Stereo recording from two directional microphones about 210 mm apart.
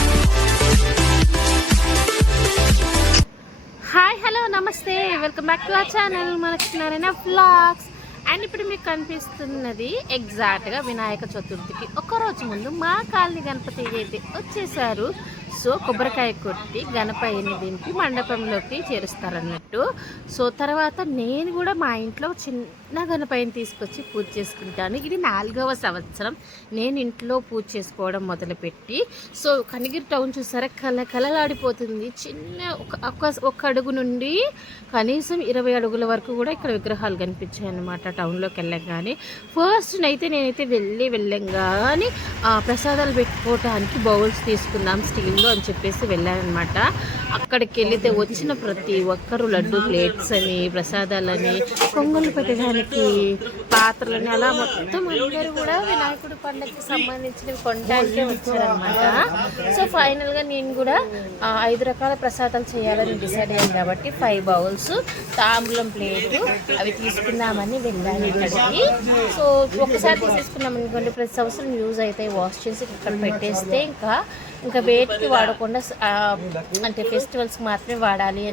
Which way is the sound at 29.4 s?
Centre (ahead or behind).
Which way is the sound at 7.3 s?
20° left (ahead or behind).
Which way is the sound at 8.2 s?
5° left (ahead or behind).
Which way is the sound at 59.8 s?
10° left (ahead or behind).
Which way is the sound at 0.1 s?
Centre (ahead or behind).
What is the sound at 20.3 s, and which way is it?
A woman's voice, centre (ahead or behind).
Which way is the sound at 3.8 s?
10° left (ahead or behind).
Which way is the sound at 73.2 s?
5° left (ahead or behind).